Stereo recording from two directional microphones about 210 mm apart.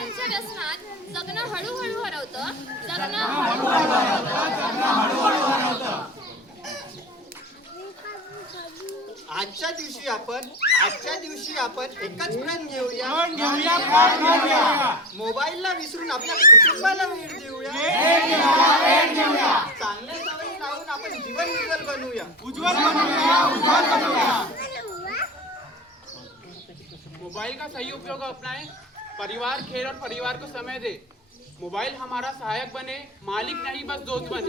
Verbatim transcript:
त्यांच्या व्यसनात जगणं हळूहळू हरवतं, जगणं हळूहळू हरवतं. आजच्या दिवशी आपण आजच्या दिवशी आपण एकच प्रण घेऊया, घेऊया मोबाईलला विसरून आपल्या कुटुंबाला वेळ देऊया, चांगल्या सवयी लावून आपण जीवन उज्ज्वल बनवूया, उज्ज्वल बनवूया उज्ज्वल बनवूया. मोबाइल का सही उपयोग अपनाएं, परिवार, खेल और परिवार को समय दे. मोबाइल हमारा सहायक बने, मालिक नहीं बस दोस्त बने.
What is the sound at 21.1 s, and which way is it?
Children playing, 40° left (ahead or behind).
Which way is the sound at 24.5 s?
50° left (ahead or behind).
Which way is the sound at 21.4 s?
45° left (ahead or behind).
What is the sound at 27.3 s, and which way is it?
Speech, 5° left (ahead or behind).